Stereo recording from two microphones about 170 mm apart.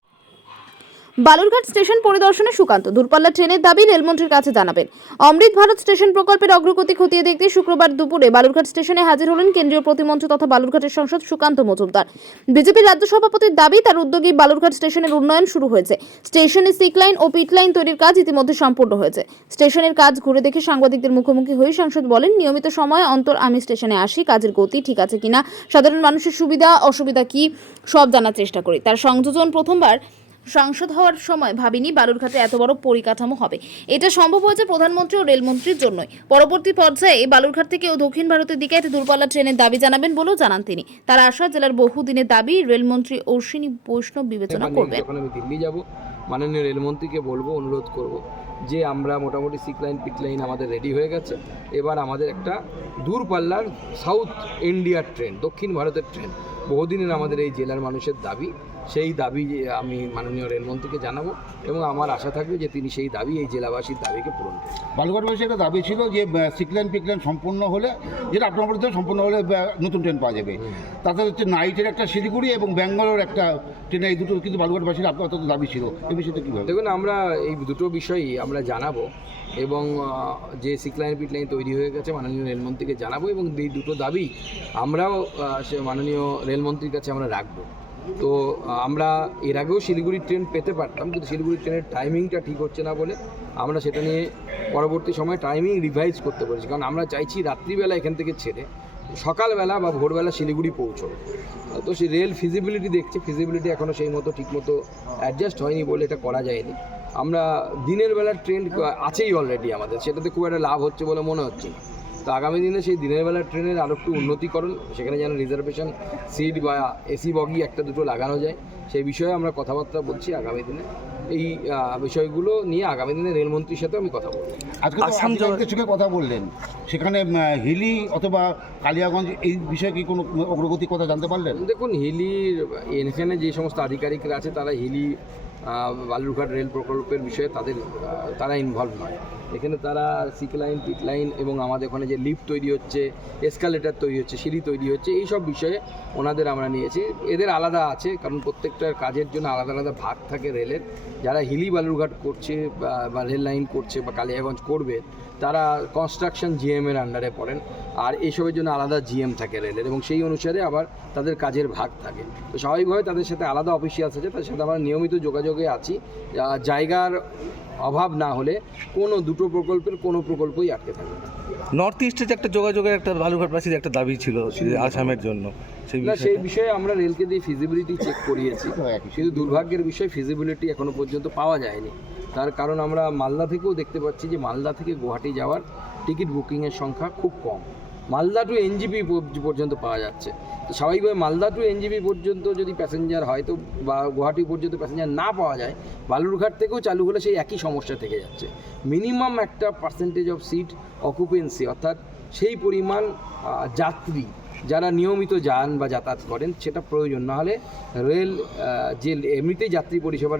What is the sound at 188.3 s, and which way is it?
A man's voice, 5° left (ahead or behind).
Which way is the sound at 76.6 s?
Centre (ahead or behind).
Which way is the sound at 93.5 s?
Centre (ahead or behind).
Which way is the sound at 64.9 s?
80° left.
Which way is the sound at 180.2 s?
Centre (ahead or behind).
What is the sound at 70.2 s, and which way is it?
A man's voice, 80° left.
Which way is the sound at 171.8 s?
15° right (ahead or behind).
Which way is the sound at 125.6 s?
85° left.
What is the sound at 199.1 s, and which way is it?
A man's voice, centre (ahead or behind).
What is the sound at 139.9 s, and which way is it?
Speech, 5° left (ahead or behind).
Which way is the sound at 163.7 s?
5° left (ahead or behind).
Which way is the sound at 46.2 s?
Centre (ahead or behind).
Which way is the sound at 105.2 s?
5° left (ahead or behind).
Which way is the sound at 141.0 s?
5° left (ahead or behind).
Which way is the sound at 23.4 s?
20° right (ahead or behind).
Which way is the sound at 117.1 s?
5° left (ahead or behind).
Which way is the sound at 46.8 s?
Centre (ahead or behind).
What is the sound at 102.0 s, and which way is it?
A man's voice, 5° left (ahead or behind).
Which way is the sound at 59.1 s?
5° right (ahead or behind).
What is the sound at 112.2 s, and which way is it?
A man's voice, centre (ahead or behind).